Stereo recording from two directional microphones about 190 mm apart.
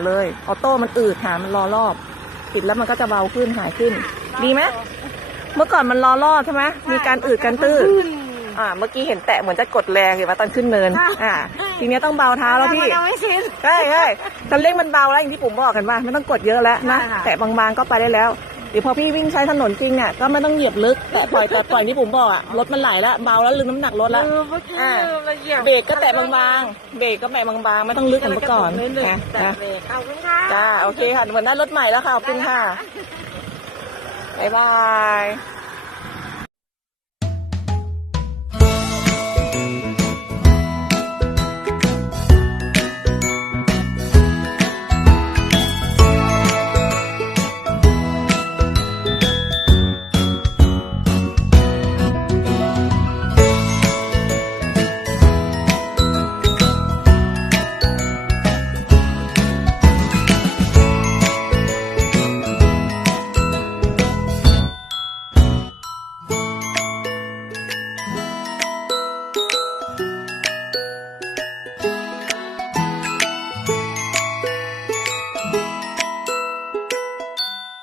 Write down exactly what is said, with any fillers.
เลยออโต้มันอืดค่ะมันรอรอบติดแล้วมันก็จะเบาขึ้นหายขึ้นดีไหมเมื่อก่อนมันรอรอบใช่ไหมมีการอืดกันตื้ออ่าเมื่อกี้เห็นแตะเหมือนจะกดแรงอยู่ว่าตอนขึ้นเนินอ่าทีนี้ต้องเบาเท้าแล้วพี่ใช่ใช่คันเร่งมันเบาแล้วอย่างที่ผมบอกกันว่าไม่ต้องกดเยอะแล้วนะแตะบางๆก็ไปได้แล้วเดี๋ยวพอพี่วิ่งใช้ถนนจริงเนี่ยก็ไม่ต้องเหยียบลึกแต่ปล่อยแต่ปล่อยที่ผมบอกอ่ะรถมันไหลแล้วเบาแล้วลืมน้ำหนักรถแล้วเบรกก็แตะบางๆเบรกก็แตะบางๆไม่ต้องลึกเหมือนเมื่อก่อนนะนะจ้าโอเคค่ะเหมือนได้รถใหม่แล้วค่ะขอบคุณค่ะบ๊ายบาย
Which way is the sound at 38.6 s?
Centre (ahead or behind).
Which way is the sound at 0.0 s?
15° left (ahead or behind).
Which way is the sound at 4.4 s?
15° right (ahead or behind).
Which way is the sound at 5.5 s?
Centre (ahead or behind).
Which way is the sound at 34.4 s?
25° left (ahead or behind).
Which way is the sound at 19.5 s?
15° left (ahead or behind).